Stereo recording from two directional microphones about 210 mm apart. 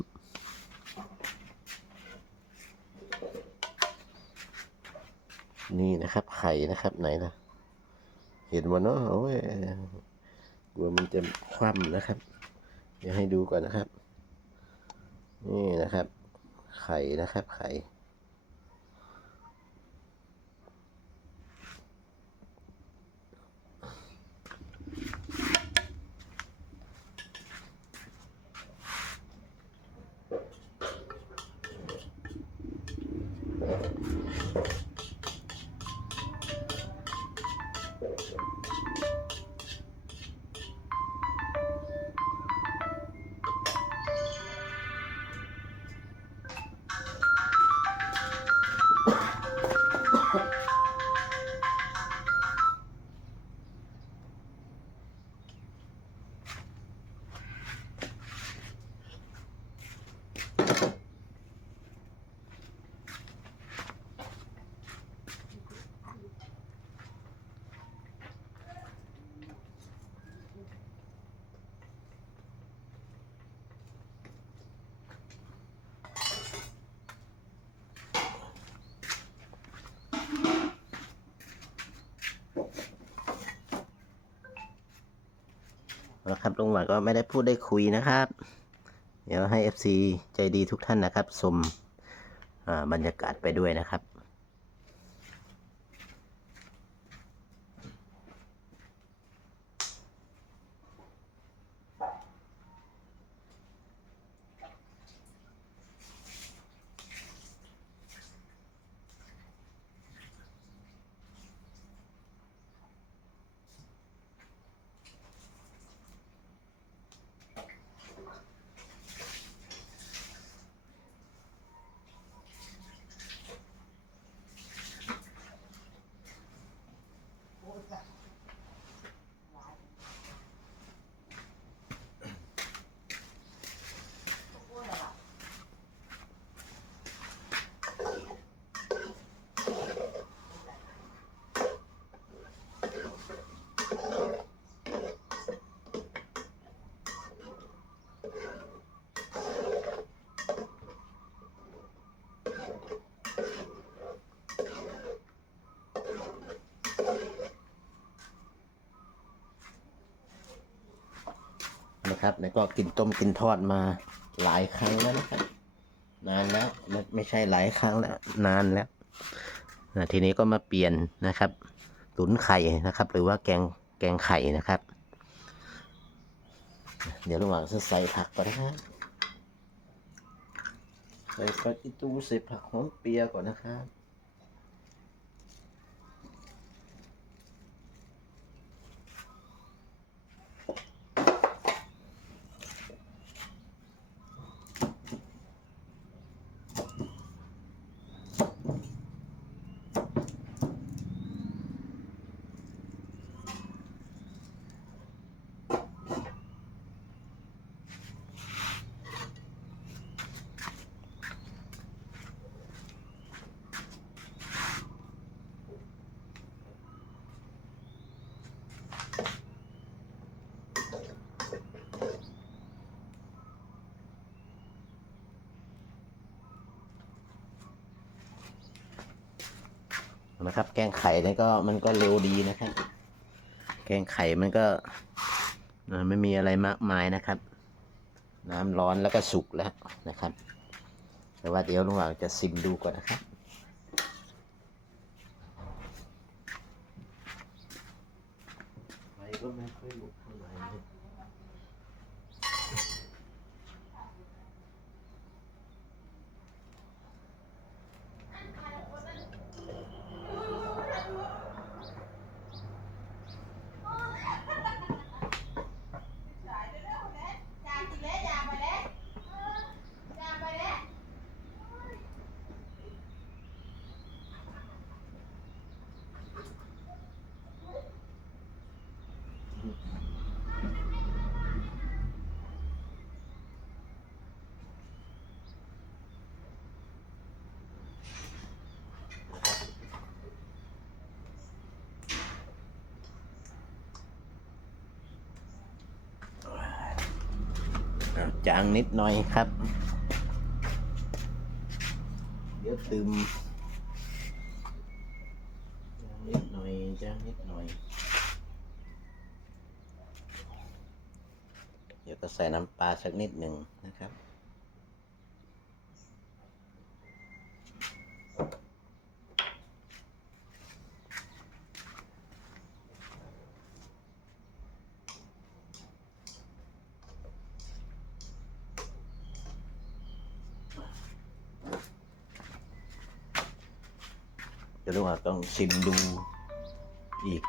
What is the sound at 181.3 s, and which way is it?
Speech, 50° left (ahead or behind).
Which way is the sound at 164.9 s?
50° left (ahead or behind).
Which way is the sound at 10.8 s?
40° right (ahead or behind).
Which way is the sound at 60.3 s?
45° left (ahead or behind).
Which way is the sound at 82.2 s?
50° left (ahead or behind).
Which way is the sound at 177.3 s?
15° left (ahead or behind).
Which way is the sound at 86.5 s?
5° left (ahead or behind).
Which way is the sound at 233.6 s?
5° left (ahead or behind).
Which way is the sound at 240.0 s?
20° right (ahead or behind).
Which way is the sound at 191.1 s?
40° left (ahead or behind).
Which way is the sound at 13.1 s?
25° right (ahead or behind).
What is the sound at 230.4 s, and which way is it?
Speech, 15° right (ahead or behind).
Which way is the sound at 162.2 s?
45° right (ahead or behind).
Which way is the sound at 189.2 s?
35° left (ahead or behind).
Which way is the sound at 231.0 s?
15° left (ahead or behind).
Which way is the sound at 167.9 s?
10° left (ahead or behind).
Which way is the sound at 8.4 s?
20° right (ahead or behind).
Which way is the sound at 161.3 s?
20° right (ahead or behind).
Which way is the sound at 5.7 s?
25° right (ahead or behind).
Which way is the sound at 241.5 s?
15° right (ahead or behind).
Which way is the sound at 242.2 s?
15° left (ahead or behind).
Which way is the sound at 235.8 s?
5° right (ahead or behind).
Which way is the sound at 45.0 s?
Centre (ahead or behind).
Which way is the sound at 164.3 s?
30° left (ahead or behind).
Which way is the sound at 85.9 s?
40° left (ahead or behind).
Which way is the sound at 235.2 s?
20° left (ahead or behind).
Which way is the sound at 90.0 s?
15° left (ahead or behind).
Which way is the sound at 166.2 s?
40° left (ahead or behind).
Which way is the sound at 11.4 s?
45° right (ahead or behind).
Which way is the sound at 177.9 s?
30° left (ahead or behind).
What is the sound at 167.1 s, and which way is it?
Speech, 40° left (ahead or behind).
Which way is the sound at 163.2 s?
10° right (ahead or behind).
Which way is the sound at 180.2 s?
50° left (ahead or behind).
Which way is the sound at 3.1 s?
60° left (ahead or behind).